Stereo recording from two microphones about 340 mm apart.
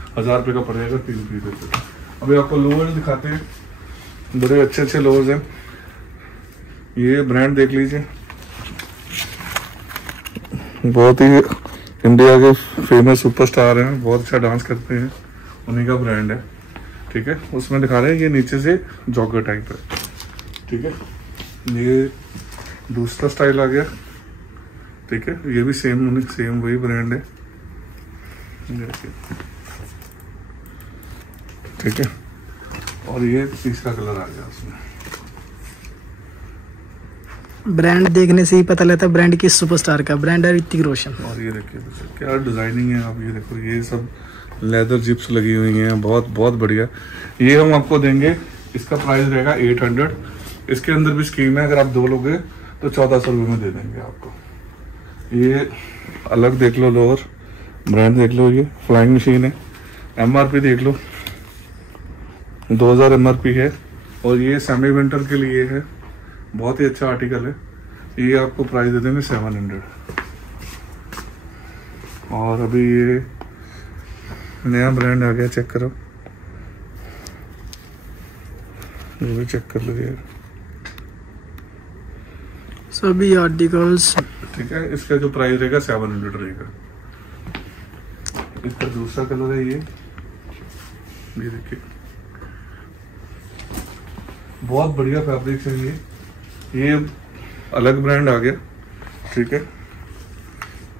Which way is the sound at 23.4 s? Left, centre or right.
Centre.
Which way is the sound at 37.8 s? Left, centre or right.
Centre.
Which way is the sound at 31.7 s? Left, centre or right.
Centre.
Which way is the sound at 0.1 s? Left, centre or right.
Centre.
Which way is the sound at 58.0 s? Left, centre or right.
Centre.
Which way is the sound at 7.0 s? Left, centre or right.
Centre.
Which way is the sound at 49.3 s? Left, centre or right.
Centre.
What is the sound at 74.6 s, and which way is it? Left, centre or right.
Speech, centre.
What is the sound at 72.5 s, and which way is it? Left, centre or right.
Speech, centre.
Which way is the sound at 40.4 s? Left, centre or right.
Centre.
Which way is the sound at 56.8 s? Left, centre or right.
Right.